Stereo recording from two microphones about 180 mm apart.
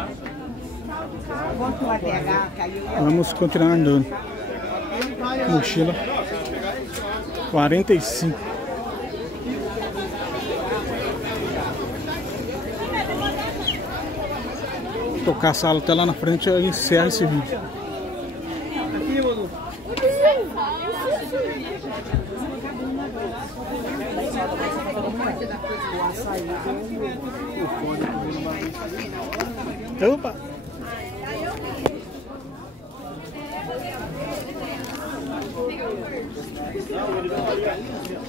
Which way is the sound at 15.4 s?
20° left (ahead or behind).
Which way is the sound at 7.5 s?
5° left (ahead or behind).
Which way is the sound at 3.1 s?
15° left (ahead or behind).